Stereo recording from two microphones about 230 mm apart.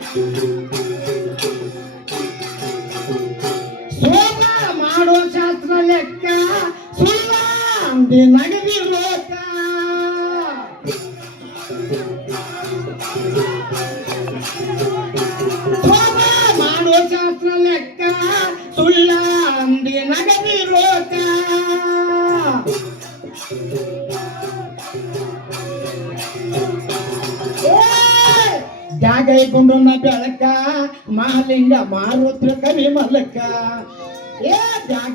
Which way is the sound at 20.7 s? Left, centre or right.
Right.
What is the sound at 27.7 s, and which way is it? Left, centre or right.
Goat, right.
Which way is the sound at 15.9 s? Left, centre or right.
Right.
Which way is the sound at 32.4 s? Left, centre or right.
Right.